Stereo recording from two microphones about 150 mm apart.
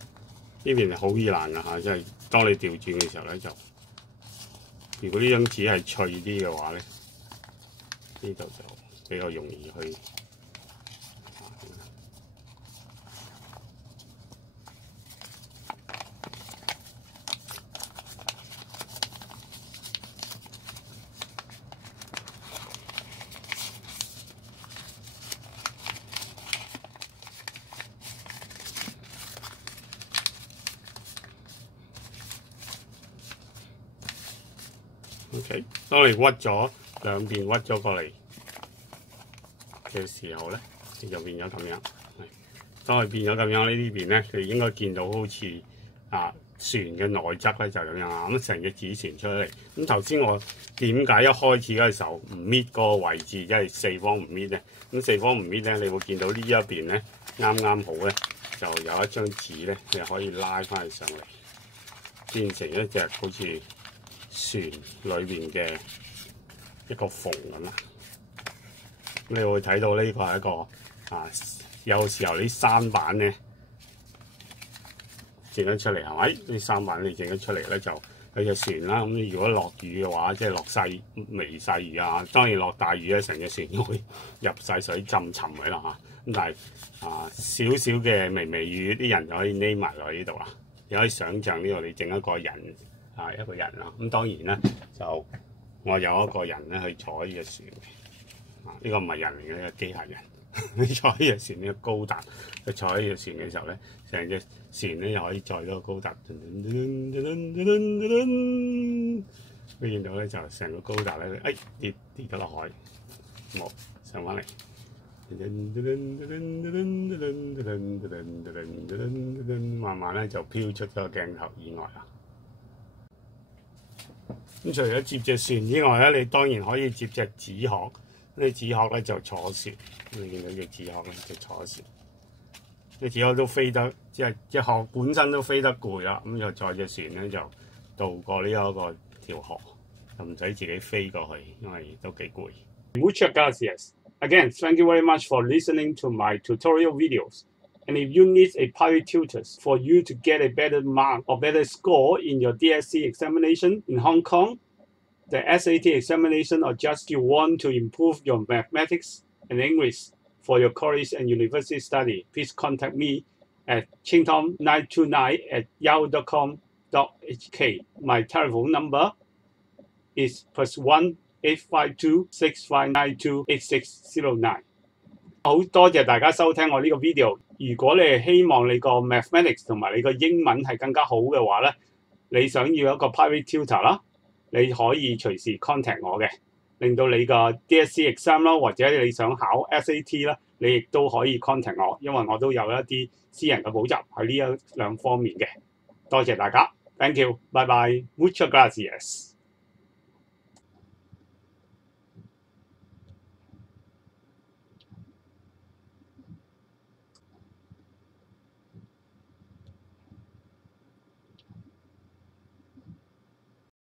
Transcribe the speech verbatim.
呢邊係好易爛噶嚇，即係當你調轉嘅時候咧，就如果呢張紙係脆啲嘅話咧，呢度就比較容易去。OK， 當你屈咗兩邊屈咗過嚟嘅時候咧，就變咗咁樣。當佢變咗咁樣呢，呢邊咧，你應該見到好似啊船嘅內側咧就係咁樣啊，咁成隻紙船出嚟。咁頭先我點解一開始嗰時候唔搣嗰個位置，即係四方唔搣咧？咁四方唔搣咧，你會見到呢一邊咧啱啱好咧，就有一張紙咧，你可以拉翻去上嚟，變成一隻好似船裏邊嘅一個縫咁啦，你會睇到呢個係一個啊，有時候啲舢板咧整得出嚟係咪？啲舢板你整得出嚟咧就係隻船啦。咁如果落雨嘅話，即係落細微細雨啊，當然落大雨咧，成隻船都會入晒水浸沉佢啦嚇。咁但係啊，少少嘅微微雨，啲人就可以匿埋落呢度啦。你可以想像呢度你整一個人。啊，一個人啦，咁當然咧就我有一個人咧去坐呢隻船嘅，啊呢、這個唔係人嚟嘅，呢個機械人。你坐呢隻船呢個高達，佢坐呢隻船嘅時候咧，成隻船咧又可以載到個高達，你見到咧就成個高達咧，哎跌跌咗落海，冇上翻嚟。慢慢咧就飄出咗個鏡頭以外啦。咁除咗接隻船之外咧，你當然可以接隻紙殼。呢紙殼咧就坐船，你見到隻紙殼咧就坐船。啲紙殼都飛得，即係隻殼本身都飛得攰啦。咁就載隻船咧就渡過呢一個條河，就唔使自己飛過去，因為都幾攰。Muchas gracias. Again, thank you very much for listening to my tutorial videos. And if you need a pilot tutor for you to get a better mark or better score in your D S C examination in Hong Kong, the S A T examination, or just you want to improve your mathematics and English for your college and university study, please contact me at chingtom nine two nine at yahoo dot com dot h k. My telephone number is plus one eight five two six five nine two eight six zero nine. 好多謝大家收聽我呢個 video。如果你係希望你個 mathematics 同埋你個英文係更加好嘅話咧，你想要一個 private tutor 啦，你可以隨時 contact 我嘅，令到你個 D S C exam 啦，或者你想考 S A T 啦，你亦都可以 contact 我，因為我都有一啲私人嘅補習喺呢一兩方面嘅。多謝大家 ，thank you，拜拜 ，muchas gracias。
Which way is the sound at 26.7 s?
30° left (ahead or behind).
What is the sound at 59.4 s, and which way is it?
Speech, 45° left (ahead or behind).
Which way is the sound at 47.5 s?
40° left (ahead or behind).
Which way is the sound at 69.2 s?
50° left (ahead or behind).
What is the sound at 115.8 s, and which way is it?
Speech, 40° left (ahead or behind).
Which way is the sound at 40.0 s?
35° left (ahead or behind).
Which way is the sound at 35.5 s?
50° left (ahead or behind).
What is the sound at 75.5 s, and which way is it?
Speech, 35° left (ahead or behind).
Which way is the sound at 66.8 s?
45° left (ahead or behind).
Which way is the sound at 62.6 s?
45° left (ahead or behind).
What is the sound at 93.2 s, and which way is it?
Speech, 35° left (ahead or behind).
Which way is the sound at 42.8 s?
40° left (ahead or behind).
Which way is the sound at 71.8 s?
45° left (ahead or behind).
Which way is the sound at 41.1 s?
45° left (ahead or behind).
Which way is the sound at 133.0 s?
50° left (ahead or behind).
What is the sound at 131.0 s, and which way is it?
Speech, 60° left (ahead or behind).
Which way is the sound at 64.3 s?
45° left (ahead or behind).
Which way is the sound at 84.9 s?
40° left (ahead or behind).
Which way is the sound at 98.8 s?
45° left (ahead or behind).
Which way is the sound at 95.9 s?
70° left (ahead or behind).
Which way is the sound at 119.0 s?
30° left (ahead or behind).